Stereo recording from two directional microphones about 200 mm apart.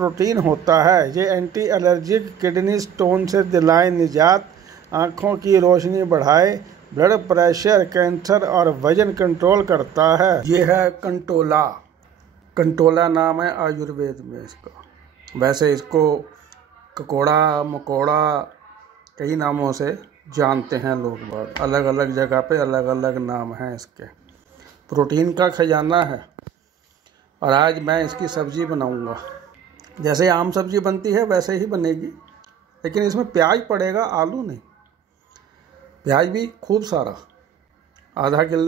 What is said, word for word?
Protein होता है। ये एंटी एलर्जिक, किडनी स्टोन से दिलाए निजात, आँखों की रोशनी बढ़ाए, ब्लड प्रेशर, कैंसर और वजन कंट्रोल करता है। ये है कंटोला। कंटोला नाम है आयुर्वेद में इसका। वैसे इसको ककोड़ा, मकोड़ा कई नामों से जानते हैं लोग बाग, अलग अलग जगह पे अलग अलग नाम हैं इसके। प्रोटीन का खजाना है और आज मैं इसकी सब्ज़ी बनाऊंगा। जैसे आम सब्ज़ी बनती है वैसे ही बनेगी, लेकिन इसमें प्याज पड़ेगा, आलू नहीं। प्याज भी खूब सारा, आधा किलो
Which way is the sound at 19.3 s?
15° right (ahead or behind).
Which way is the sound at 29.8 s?
20° right (ahead or behind).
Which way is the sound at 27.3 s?
20° right (ahead or behind).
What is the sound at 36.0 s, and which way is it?
Speech, 20° right (ahead or behind).